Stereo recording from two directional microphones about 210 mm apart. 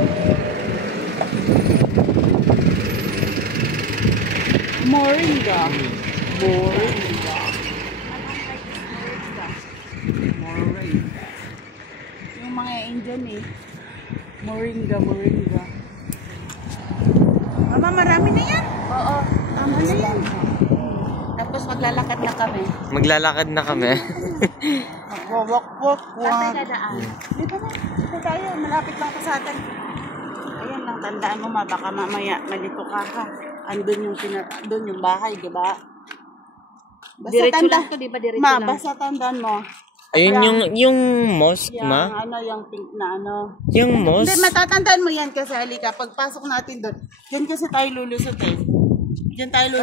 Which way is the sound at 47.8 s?
35° left (ahead or behind).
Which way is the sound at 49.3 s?
65° left (ahead or behind).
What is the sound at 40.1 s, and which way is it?
Speech, 25° left (ahead or behind).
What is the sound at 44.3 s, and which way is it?
A woman's voice, 5° left (ahead or behind).